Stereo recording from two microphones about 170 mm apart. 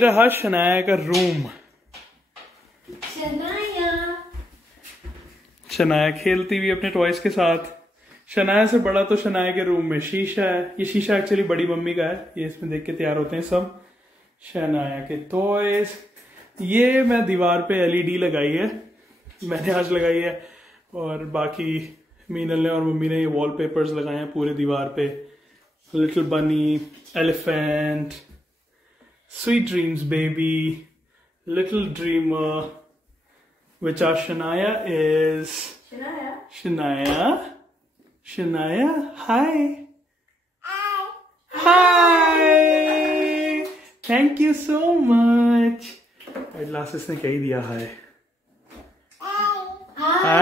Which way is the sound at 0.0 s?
15° right (ahead or behind).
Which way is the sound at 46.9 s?
15° left (ahead or behind).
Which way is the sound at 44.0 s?
10° right (ahead or behind).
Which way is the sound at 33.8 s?
5° right (ahead or behind).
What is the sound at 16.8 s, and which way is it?
A man's voice, 10° right (ahead or behind).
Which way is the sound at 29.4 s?
5° right (ahead or behind).